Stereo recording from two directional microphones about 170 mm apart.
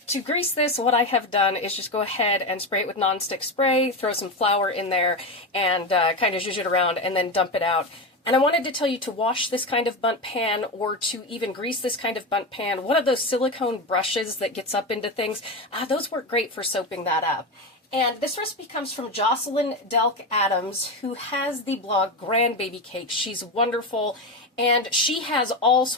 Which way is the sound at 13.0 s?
30° left (ahead or behind).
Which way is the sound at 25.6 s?
30° left (ahead or behind).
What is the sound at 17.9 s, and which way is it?
A woman's voice, 35° left (ahead or behind).